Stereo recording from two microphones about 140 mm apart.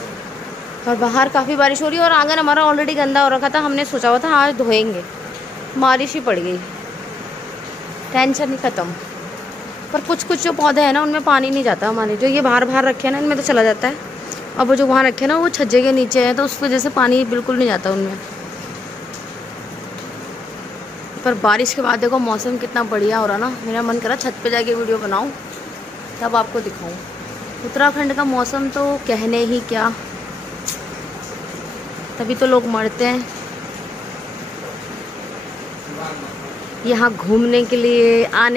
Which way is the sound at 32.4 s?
Centre (ahead or behind).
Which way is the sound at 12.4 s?
10° right (ahead or behind).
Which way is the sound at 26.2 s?
10° left (ahead or behind).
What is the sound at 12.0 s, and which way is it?
A woman's voice, 20° right (ahead or behind).